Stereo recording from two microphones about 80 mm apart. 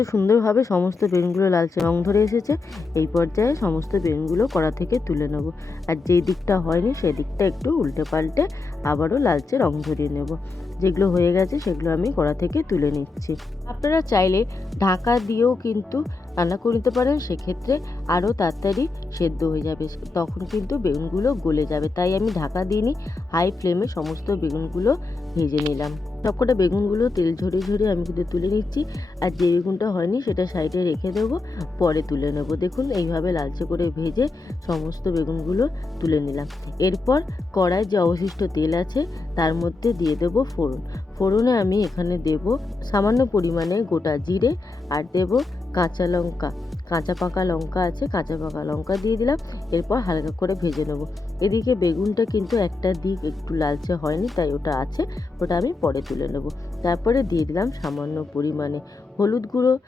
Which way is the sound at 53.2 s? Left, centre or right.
Left.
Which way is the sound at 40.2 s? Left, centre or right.
Left.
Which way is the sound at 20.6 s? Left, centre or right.
Left.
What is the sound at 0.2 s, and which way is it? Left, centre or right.
Speech, left.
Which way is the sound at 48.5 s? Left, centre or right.
Left.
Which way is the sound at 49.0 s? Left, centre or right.
Left.